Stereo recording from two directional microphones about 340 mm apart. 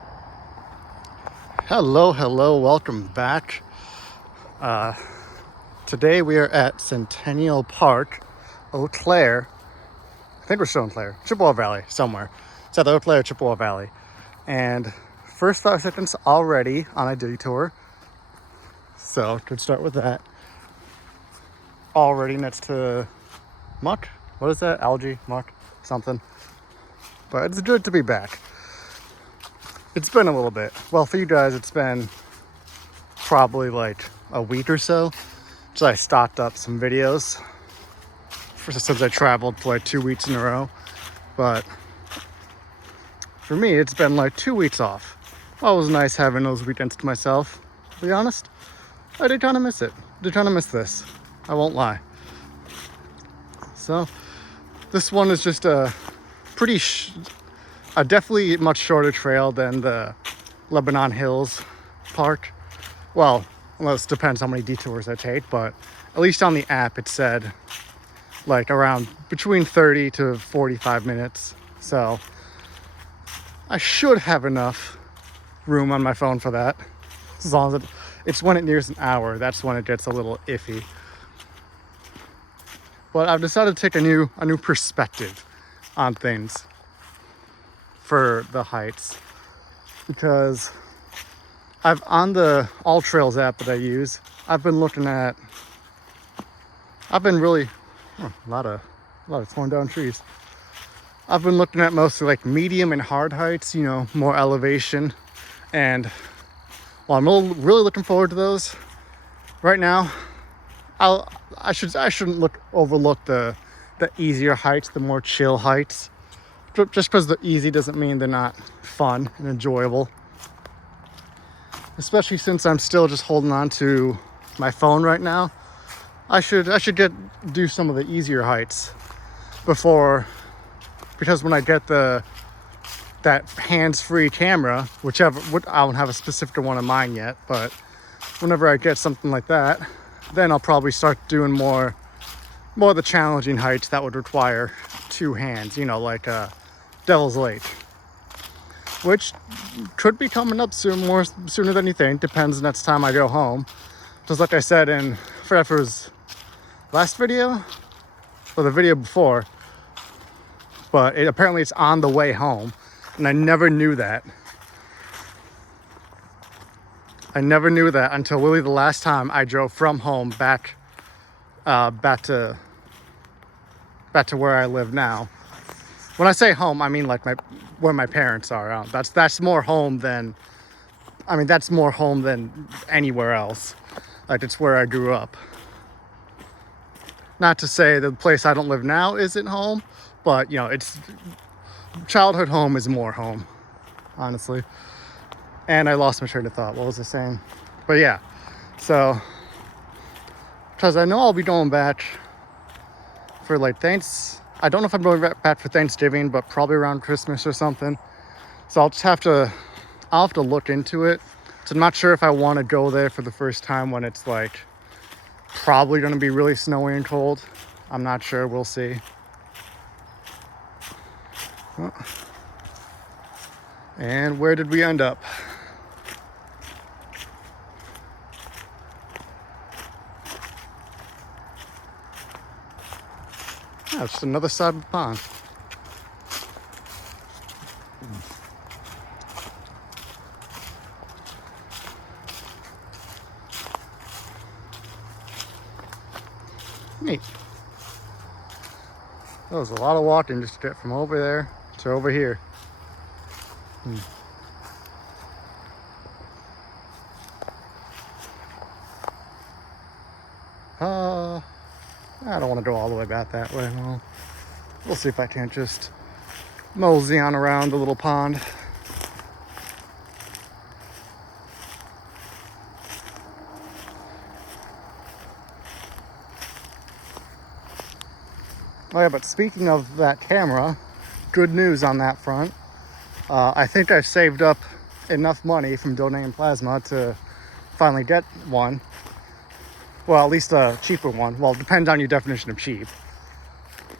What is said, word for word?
Hello, hello, welcome back. Uh, today we are at Centennial Park, Eau Claire. I think we're still in Claire, Chippewa Valley, somewhere. It's at the Eau Claire, Chippewa Valley. And first five seconds already on a detour. So, could start with that. Already next to muck. What is that? Algae, muck, something. But it's good to be back. It's been a little bit. Well, for you guys, it's been probably like a week or so. So I stocked up some videos for, since I traveled for like two weeks in a row. But for me, it's been like two weeks off. Well, it was nice having those weekends to myself, to be honest. I did kind of miss it. I did kind of miss this. I won't lie. So this one is just a pretty... Sh- A definitely much shorter trail than the Lebanon Hills Park. Well, unless it depends how many detours I take, but at least on the app it said like around between thirty to forty-five minutes. So I should have enough room on my phone for that. As long as it, it's when it nears an hour, that's when it gets a little iffy. But I've decided to take a new a new perspective on things for the hikes, because I've on the All Trails app that I use, I've been looking at I've been really oh, a lot of a lot of torn down trees. I've been looking at mostly like medium and hard heights, you know, more elevation, and well, I'm really looking forward to those. Right now, I'll I should I shouldn't look overlook the the easier heights, the more chill heights. Just because they're easy doesn't mean they're not fun and enjoyable. Especially since I'm still just holding on to my phone right now. I should I should get do some of the easier heights before, because when I get the that hands-free camera, whichever I don't have a specific one in mind yet, but whenever I get something like that, then I'll probably start doing more more of the challenging heights that would require two hands, you know, like uh Devil's Lake, which could be coming up soon, more sooner than you think. Depends next time I go home. Just like I said in, I forgot if it was last video or the video before, but it apparently it's on the way home, and I never knew that. I never knew that until really the last time I drove from home back, uh, back to, back to where I live now. When I say home, I mean like my where my parents are. Uh, that's that's more home than, I mean that's more home than anywhere else. Like it's where I grew up. Not to say the place I don't live now isn't home, but you know, it's childhood home is more home, honestly. And I lost my train of thought. What was I saying? But yeah, so because I know I'll be going back for like thanks. I don't know if I'm going back for Thanksgiving, but probably around Christmas or something. So I'll just have to, I'll have to look into it. So I'm not sure if I want to go there for the first time when it's like probably going to be really snowy and cold. I'm not sure. We'll see. And where did we end up? Yeah, it's another side of the pond. Neat. That was a lot of walking just to get from over there to over here. Hmm. Uh... I don't want to go all the way back that way. Well, we'll see if I can't just mosey on around the little pond. Oh yeah, but speaking of that camera, good news on that front. Uh, I think I've saved up enough money from donating plasma to finally get one. Well, at least a cheaper one. Well, it depends on your definition of cheap.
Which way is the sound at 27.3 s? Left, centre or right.
Centre.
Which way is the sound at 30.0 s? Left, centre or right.
Centre.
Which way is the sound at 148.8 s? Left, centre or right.
Centre.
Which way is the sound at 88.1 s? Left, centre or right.
Centre.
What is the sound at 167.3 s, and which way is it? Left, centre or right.
Speech, centre.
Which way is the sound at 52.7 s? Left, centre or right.
Centre.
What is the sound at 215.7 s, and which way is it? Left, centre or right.
Speech, centre.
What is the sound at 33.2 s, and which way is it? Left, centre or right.
Speech, centre.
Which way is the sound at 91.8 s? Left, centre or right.
Centre.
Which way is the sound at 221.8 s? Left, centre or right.
Centre.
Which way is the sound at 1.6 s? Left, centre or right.
Centre.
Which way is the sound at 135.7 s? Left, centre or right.
Centre.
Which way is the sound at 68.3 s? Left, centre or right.
Centre.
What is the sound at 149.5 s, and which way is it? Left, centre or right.
Speech, centre.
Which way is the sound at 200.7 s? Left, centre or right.
Centre.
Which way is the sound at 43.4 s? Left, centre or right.
Centre.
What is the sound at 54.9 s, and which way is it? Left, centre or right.
Speech, centre.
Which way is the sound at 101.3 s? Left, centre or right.
Centre.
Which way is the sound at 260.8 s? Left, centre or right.
Centre.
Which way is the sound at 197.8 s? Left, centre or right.
Centre.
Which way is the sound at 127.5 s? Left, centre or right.
Centre.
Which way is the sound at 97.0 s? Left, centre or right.
Centre.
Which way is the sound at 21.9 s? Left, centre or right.
Centre.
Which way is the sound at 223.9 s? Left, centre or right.
Centre.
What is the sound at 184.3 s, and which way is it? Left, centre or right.
Speech, centre.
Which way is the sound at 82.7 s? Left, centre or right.
Centre.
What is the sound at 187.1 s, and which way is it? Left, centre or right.
Speech, centre.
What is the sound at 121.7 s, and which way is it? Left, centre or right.
Speech, centre.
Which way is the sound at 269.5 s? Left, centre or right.
Centre.